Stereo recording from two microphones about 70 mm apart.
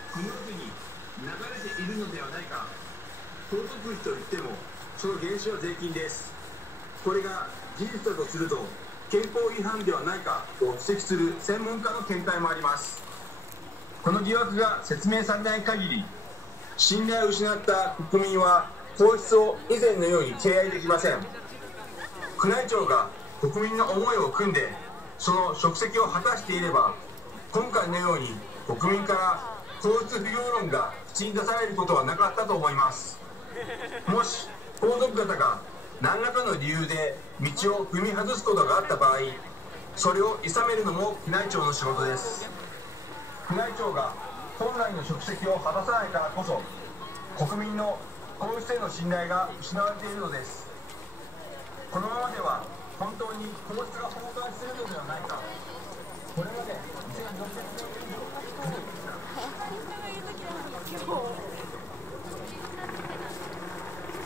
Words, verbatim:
スムーズに流れているのではないか。相続費といってもその原資は税金です。これが事実だとすると憲法違反ではないかと指摘する専門家の見解もあります。この疑惑が説明されない限り、信頼を失った国民は皇室を以前のように敬愛できません。宮内庁が国民の思いを汲んでその職責を果たしていれば、今回のように国民から皇室不要論が口に出されることはなかったと思います。もし皇族方が何らかの理由で道を踏み外すことがあった場合、それを諌めるのも宮内庁の仕事です。宮内庁が本来の職責を果たさないからこそ、国民の皇室への信頼が失われているのです。このままでは本当に皇室が崩壊するのではないか。これまでにせんろっぴゃくねん以上続いてきた。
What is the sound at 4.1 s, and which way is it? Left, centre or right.
Speech, left.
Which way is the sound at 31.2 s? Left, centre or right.
Left.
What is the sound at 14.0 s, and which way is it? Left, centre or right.
A man's voice, left.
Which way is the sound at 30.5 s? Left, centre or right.
Left.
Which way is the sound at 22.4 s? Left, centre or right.
Left.